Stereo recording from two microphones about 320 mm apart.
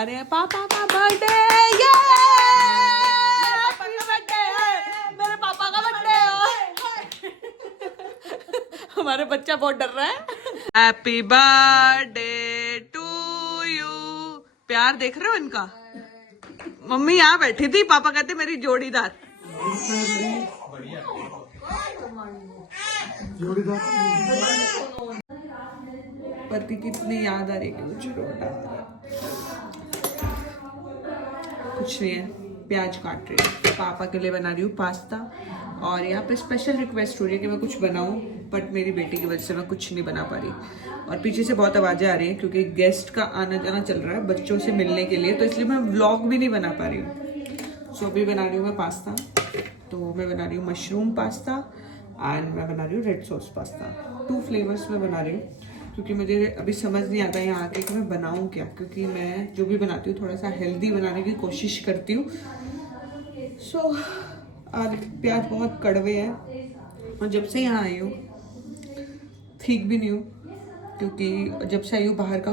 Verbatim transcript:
अरे पापा का बर्थडे, ये हैप्पी बर्थडे है, मेरे पापा का बर्थडे है। हमारे बच्चा बहुत डर रहा है। Happy birthday to you. प्यार देख रहे हो इनका? मम्मी यहाँ बैठी थी, पापा कहते मेरी जोड़ीदार। पति कितनी याद आ रही है मुझे। कुछ नहीं है, प्याज काट रही हूँ, पापा के लिए बना रही हूँ पास्ता। और यहाँ पे स्पेशल रिक्वेस्ट हो रही है कि मैं कुछ बनाऊँ, बट मेरी बेटी की वजह से मैं कुछ नहीं बना पा रही। और पीछे से बहुत आवाज़ें आ रही हैं क्योंकि गेस्ट का आना जाना चल रहा है बच्चों से मिलने के लिए, तो इसलिए मैं व्लॉग भी नहीं बना पा रही हूँ। सो अभी बना रही हूँ मैं पास्ता। तो मैं बना रही हूँ मशरूम पास्ता एंड मैं बना रही हूँ red sauce pasta. To flavours में बना रही हूँ क्योंकि मुझे अभी समझ नहीं आता यहाँ आके कि मैं बनाऊँ क्या, क्योंकि मैं जो भी बनाती हूँ थोड़ा सा हेल्दी बनाने की कोशिश करती हूँ। सो so, आज प्याज बहुत कड़वे हैं और जब से यहाँ आई हूँ ठीक भी नहीं हूँ, क्योंकि जब से आई हूँ बाहर का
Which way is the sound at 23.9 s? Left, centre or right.
Left.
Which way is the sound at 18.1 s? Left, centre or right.
Centre.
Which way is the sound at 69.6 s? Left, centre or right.
Centre.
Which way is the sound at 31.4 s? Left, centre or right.
Centre.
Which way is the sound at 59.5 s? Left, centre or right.
Centre.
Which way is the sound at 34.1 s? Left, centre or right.
Centre.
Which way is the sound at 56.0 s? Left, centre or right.
Centre.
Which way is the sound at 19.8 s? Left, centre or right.
Left.